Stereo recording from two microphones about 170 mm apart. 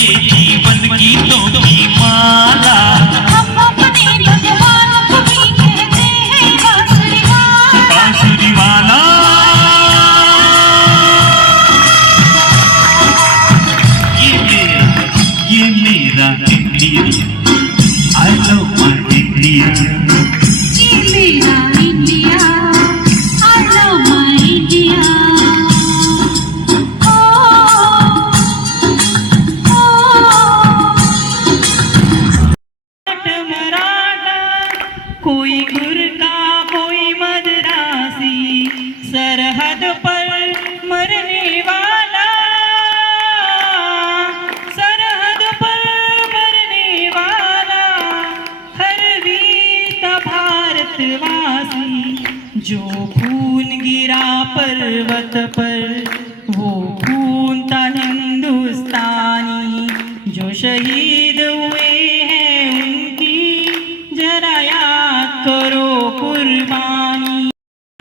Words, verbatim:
जीवन गीतों की माला हम अपने भगवान को भी कहते हैं बांसुरी वाला बांसुरी वाला ये मेरा ये मेरा India I love my India ये मेरा India I love my India कोई गुरका कोई मदरासी सरहद पर मरने वाला सरहद पर मरने वाला हर वीर भारतवासी जो खून गिरा पर्वत पर वो खून था हिंदुस्तानी जो शहीद हुए हैं उनकी जरा याद करो कुर्बानी।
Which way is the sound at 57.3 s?
15° right (ahead or behind).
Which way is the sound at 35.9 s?
10° right (ahead or behind).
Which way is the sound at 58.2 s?
15° right (ahead or behind).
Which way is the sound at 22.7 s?
30° right (ahead or behind).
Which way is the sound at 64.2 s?
15° right (ahead or behind).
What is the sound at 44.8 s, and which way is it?
Music, 10° right (ahead or behind).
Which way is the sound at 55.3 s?
15° right (ahead or behind).